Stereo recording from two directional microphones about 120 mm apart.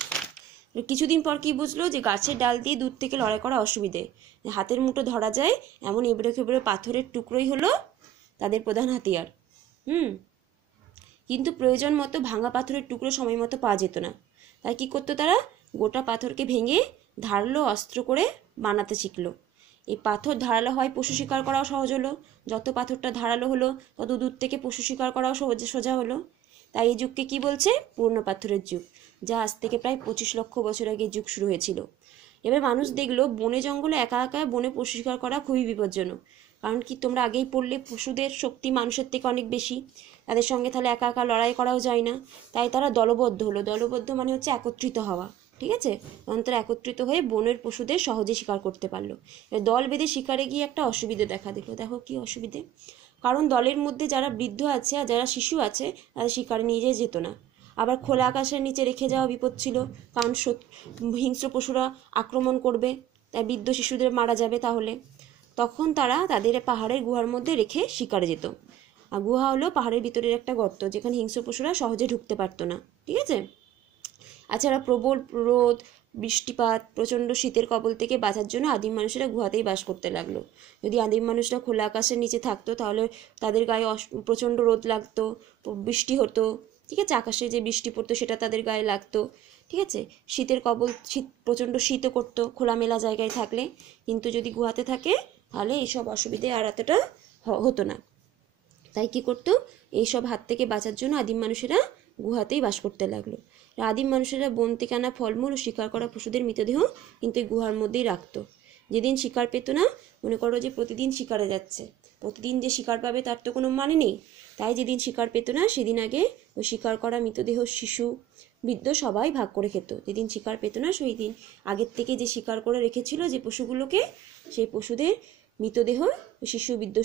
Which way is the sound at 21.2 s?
10° right (ahead or behind).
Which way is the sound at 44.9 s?
15° right (ahead or behind).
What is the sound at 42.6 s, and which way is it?
A woman's voice, 10° right (ahead or behind).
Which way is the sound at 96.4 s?
45° right (ahead or behind).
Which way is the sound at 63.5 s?
10° right (ahead or behind).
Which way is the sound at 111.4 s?
35° right (ahead or behind).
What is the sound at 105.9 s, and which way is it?
Speech, 5° right (ahead or behind).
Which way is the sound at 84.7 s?
10° right (ahead or behind).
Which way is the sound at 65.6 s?
10° right (ahead or behind).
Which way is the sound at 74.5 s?
10° right (ahead or behind).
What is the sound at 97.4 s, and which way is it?
A woman's voice, centre (ahead or behind).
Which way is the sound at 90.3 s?
5° right (ahead or behind).